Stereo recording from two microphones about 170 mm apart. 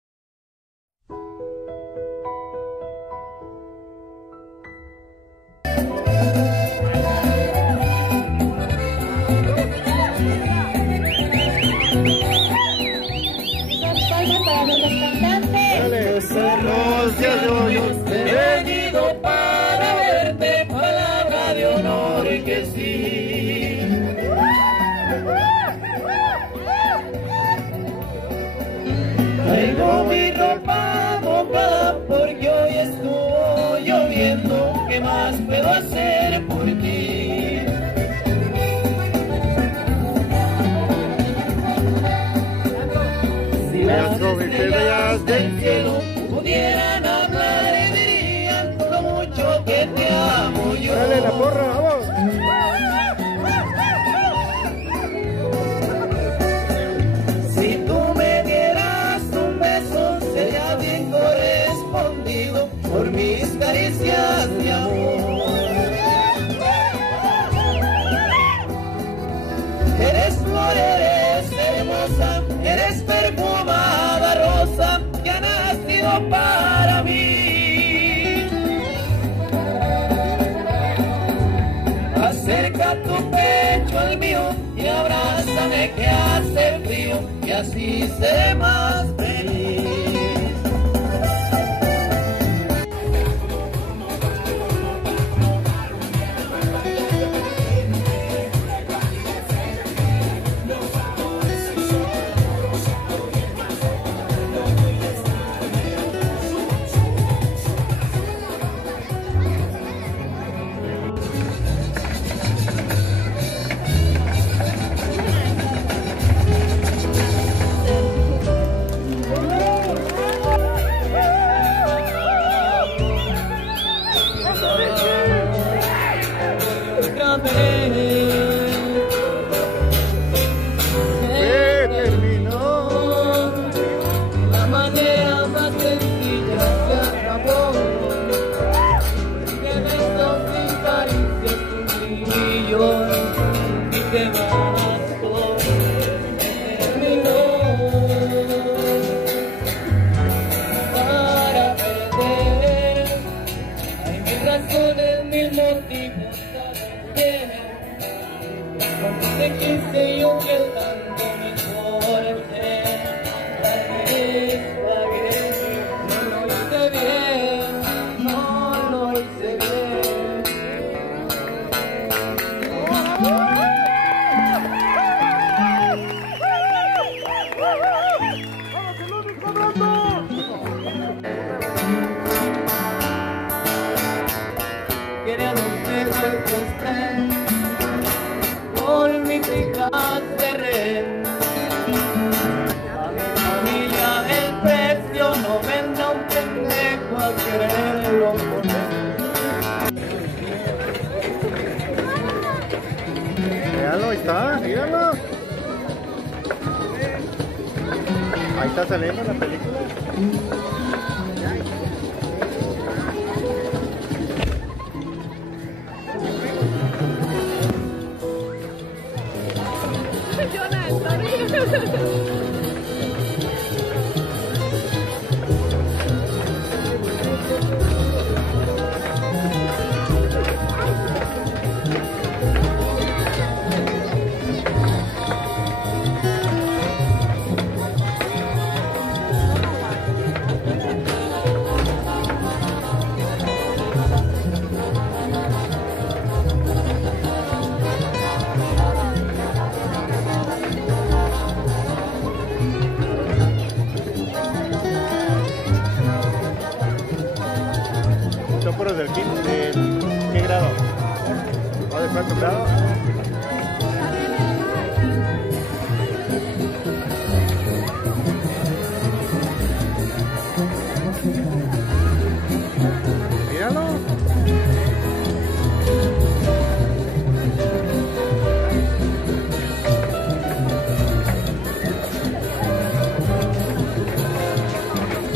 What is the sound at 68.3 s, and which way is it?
Music, 50° left (ahead or behind).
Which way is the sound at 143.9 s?
40° right (ahead or behind).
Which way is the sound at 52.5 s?
35° left (ahead or behind).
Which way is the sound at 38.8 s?
20° right (ahead or behind).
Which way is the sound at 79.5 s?
25° right (ahead or behind).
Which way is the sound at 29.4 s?
25° right (ahead or behind).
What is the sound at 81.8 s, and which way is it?
Music, 30° right (ahead or behind).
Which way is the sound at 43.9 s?
5° left (ahead or behind).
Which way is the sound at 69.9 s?
20° right (ahead or behind).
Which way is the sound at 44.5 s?
25° right (ahead or behind).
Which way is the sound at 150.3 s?
85° right.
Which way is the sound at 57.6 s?
20° right (ahead or behind).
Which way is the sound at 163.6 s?
65° right (ahead or behind).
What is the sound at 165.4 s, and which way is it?
Music, 45° right (ahead or behind).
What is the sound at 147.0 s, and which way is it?
Music, 60° right (ahead or behind).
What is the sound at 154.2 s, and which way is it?
Music, 75° right (ahead or behind).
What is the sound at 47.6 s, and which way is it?
Music, 25° right (ahead or behind).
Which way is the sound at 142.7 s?
25° right (ahead or behind).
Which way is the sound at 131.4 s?
5° right (ahead or behind).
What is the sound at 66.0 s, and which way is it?
Music, 40° left (ahead or behind).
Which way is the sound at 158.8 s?
70° right (ahead or behind).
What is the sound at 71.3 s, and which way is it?
Music, 20° right (ahead or behind).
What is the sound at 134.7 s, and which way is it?
Music, 25° right (ahead or behind).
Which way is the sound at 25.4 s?
30° left (ahead or behind).